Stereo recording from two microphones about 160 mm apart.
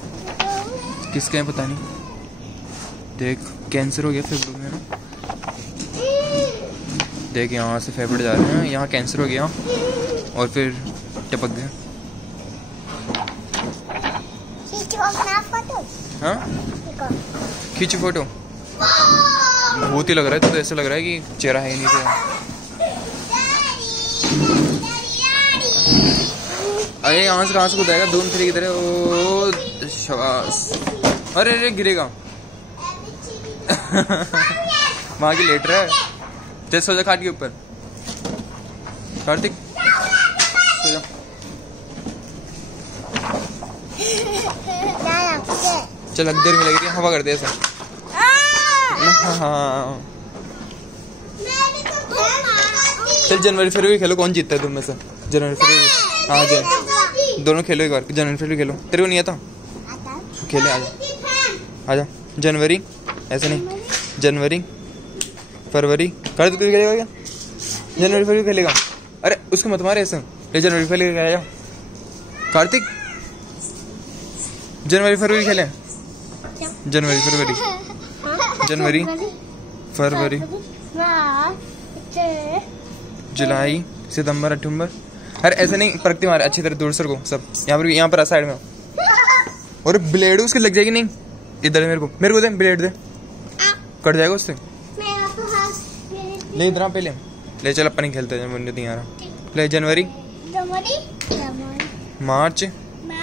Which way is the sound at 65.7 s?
5° left (ahead or behind).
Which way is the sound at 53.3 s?
10° left (ahead or behind).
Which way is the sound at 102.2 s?
Centre (ahead or behind).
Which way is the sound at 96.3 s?
30° right (ahead or behind).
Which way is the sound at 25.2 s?
70° right (ahead or behind).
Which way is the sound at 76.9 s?
5° right (ahead or behind).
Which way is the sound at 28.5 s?
10° left (ahead or behind).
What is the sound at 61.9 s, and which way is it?
A man's voice, 5° left (ahead or behind).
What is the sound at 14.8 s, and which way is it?
Children playing, 5° left (ahead or behind).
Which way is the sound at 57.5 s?
5° left (ahead or behind).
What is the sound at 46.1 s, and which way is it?
A man's voice, centre (ahead or behind).